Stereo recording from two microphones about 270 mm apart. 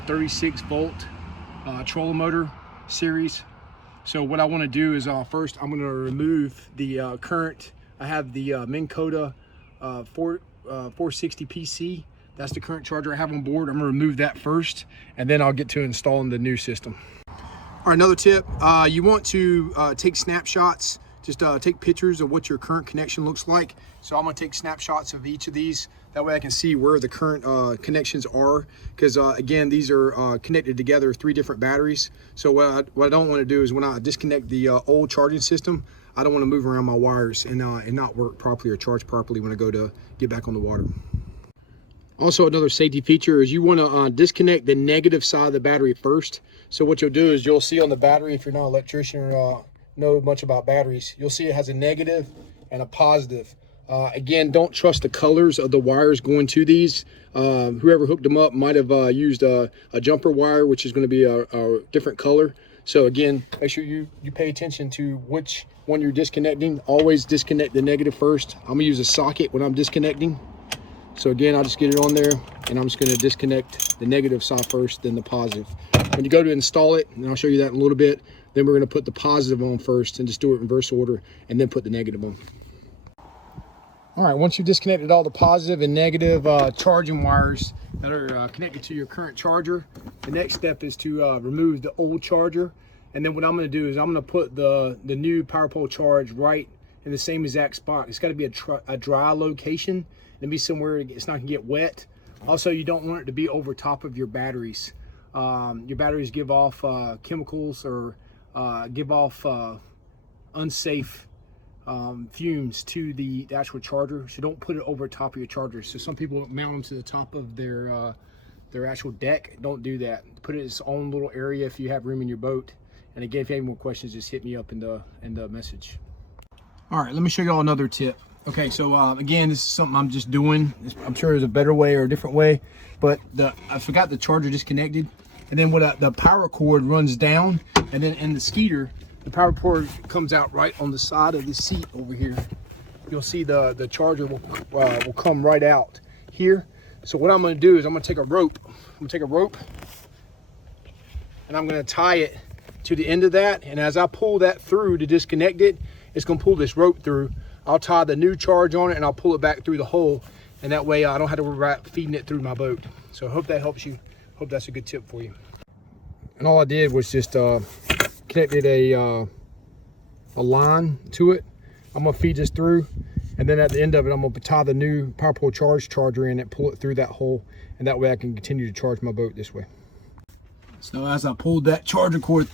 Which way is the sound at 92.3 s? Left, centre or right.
Right.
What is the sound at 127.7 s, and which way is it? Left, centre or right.
Speech, centre.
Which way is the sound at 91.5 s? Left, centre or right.
Centre.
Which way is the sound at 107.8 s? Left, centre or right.
Right.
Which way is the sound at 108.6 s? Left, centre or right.
Right.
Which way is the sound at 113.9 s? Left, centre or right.
Right.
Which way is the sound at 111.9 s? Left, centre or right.
Right.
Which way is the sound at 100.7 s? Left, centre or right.
Right.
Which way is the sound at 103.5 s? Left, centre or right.
Right.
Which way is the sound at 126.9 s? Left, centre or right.
Centre.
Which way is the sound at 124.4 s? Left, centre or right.
Right.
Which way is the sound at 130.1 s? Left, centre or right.
Centre.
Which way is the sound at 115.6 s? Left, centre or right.
Right.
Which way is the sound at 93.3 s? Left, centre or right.
Right.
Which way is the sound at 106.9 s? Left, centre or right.
Right.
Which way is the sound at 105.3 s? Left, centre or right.
Right.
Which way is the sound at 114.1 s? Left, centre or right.
Right.